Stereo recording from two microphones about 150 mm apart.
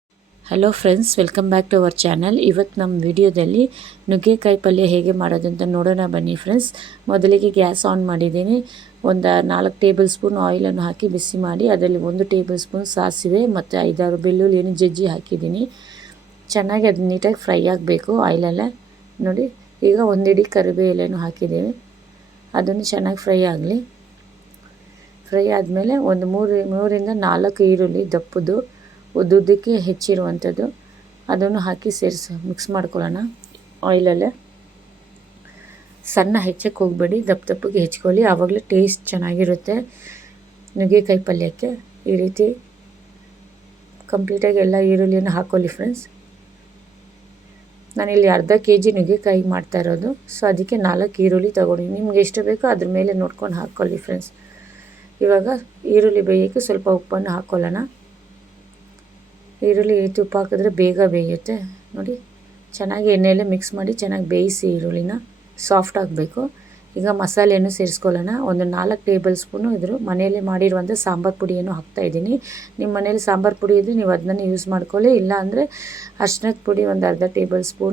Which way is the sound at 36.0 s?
15° right (ahead or behind).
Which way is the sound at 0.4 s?
45° right (ahead or behind).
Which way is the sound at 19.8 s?
20° right (ahead or behind).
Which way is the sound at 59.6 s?
15° right (ahead or behind).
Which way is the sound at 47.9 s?
20° right (ahead or behind).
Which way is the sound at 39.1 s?
15° right (ahead or behind).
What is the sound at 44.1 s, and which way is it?
A woman's voice, 20° right (ahead or behind).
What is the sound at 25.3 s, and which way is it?
Speech, 25° right (ahead or behind).